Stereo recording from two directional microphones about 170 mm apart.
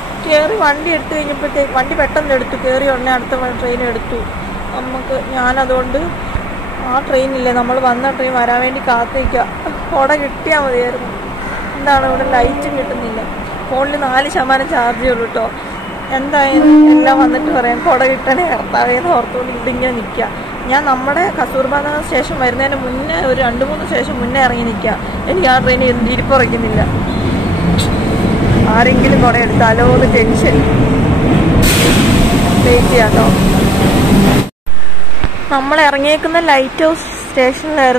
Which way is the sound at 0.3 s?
25° left (ahead or behind).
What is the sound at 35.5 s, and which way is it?
Speech, 10° left (ahead or behind).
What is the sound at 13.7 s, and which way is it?
A woman's voice, 20° left (ahead or behind).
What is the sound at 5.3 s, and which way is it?
A woman's voice, 25° left (ahead or behind).